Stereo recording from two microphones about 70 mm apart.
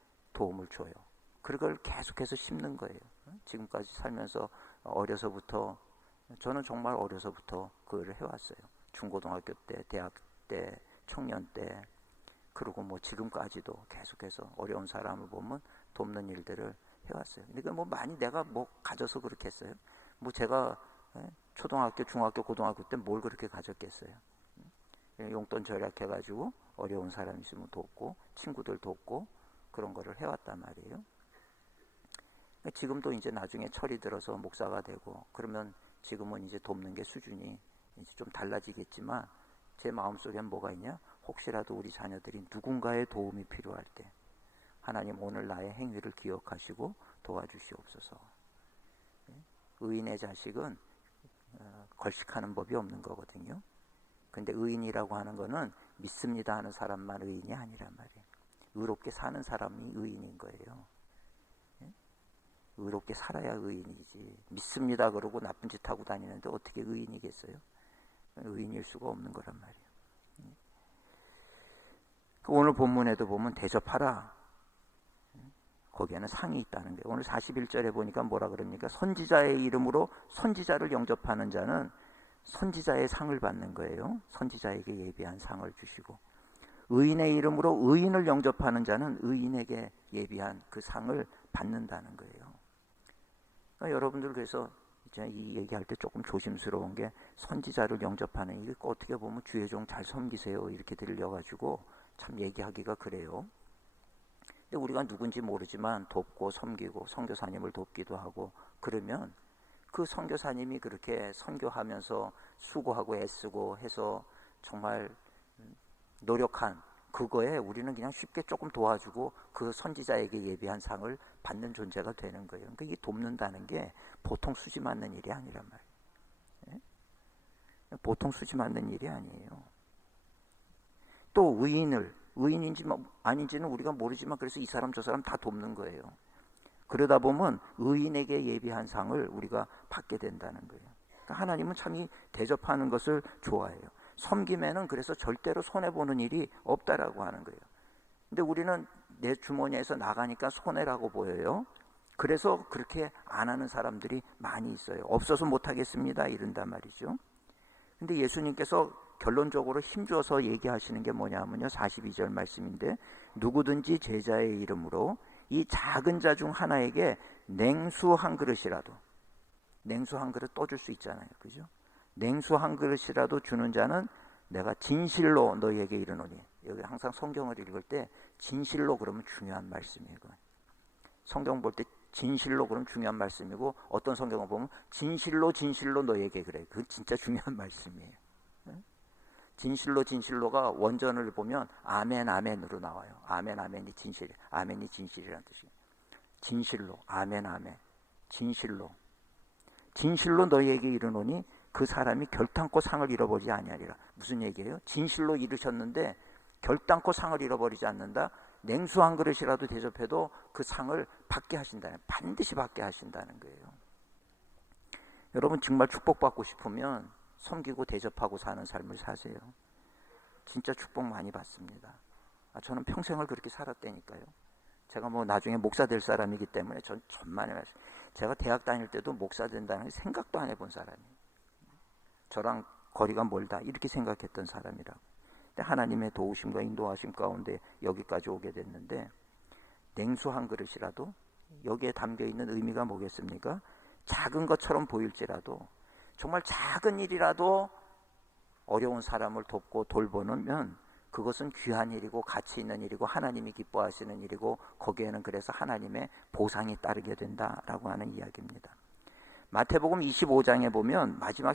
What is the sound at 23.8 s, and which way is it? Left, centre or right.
Speech, right.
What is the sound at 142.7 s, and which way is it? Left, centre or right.
A man's voice, right.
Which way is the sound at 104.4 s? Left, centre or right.
Right.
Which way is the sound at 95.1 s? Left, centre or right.
Right.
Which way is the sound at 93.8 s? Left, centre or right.
Right.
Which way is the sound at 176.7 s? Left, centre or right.
Right.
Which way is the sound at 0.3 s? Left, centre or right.
Right.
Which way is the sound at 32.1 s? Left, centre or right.
Right.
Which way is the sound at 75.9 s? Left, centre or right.
Right.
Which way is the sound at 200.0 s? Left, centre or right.
Right.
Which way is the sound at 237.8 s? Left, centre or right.
Right.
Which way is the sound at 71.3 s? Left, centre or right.
Right.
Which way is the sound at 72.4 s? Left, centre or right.
Right.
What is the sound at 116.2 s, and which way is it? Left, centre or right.
Speech, right.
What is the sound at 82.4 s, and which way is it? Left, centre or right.
Speech, right.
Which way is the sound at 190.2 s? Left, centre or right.
Right.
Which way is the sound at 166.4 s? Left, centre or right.
Right.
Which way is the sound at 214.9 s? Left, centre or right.
Right.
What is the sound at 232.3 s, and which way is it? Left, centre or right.
A man's voice, right.